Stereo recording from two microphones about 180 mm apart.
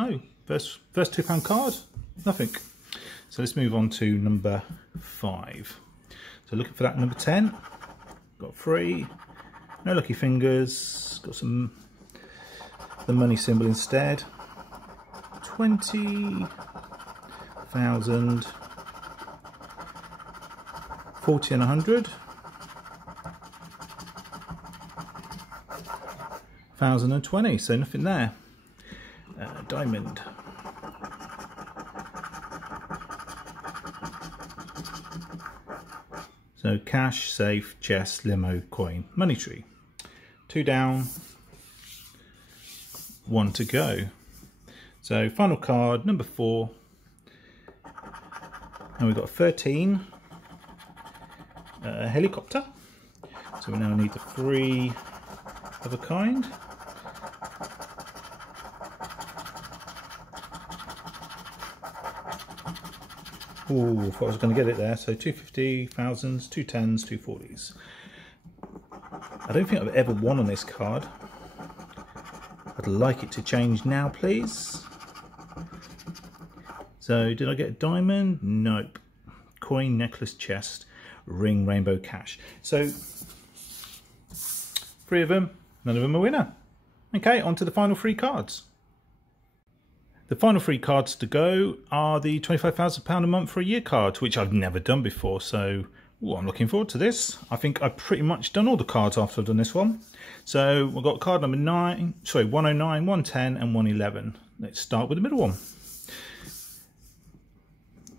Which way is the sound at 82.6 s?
15° right (ahead or behind).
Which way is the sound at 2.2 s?
15° right (ahead or behind).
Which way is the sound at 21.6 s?
20° right (ahead or behind).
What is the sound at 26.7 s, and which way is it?
Speech, 25° right (ahead or behind).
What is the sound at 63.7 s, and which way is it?
Speech, 10° right (ahead or behind).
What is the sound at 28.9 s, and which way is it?
Pant, 10° left (ahead or behind).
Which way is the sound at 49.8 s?
5° right (ahead or behind).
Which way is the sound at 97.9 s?
5° right (ahead or behind).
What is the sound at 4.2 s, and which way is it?
Speech, 20° left (ahead or behind).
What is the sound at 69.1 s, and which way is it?
Speech, 5° left (ahead or behind).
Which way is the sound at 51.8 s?
10° right (ahead or behind).